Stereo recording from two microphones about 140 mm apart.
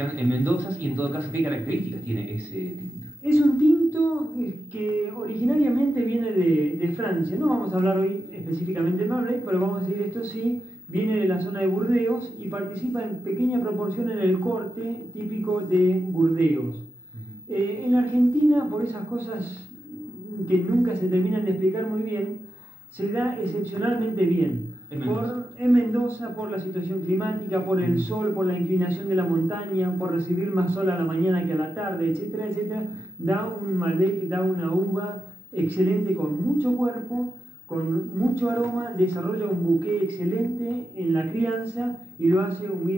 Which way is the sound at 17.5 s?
15° right (ahead or behind).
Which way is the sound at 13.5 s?
15° right (ahead or behind).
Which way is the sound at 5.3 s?
10° right (ahead or behind).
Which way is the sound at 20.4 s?
15° right (ahead or behind).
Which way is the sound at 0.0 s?
15° right (ahead or behind).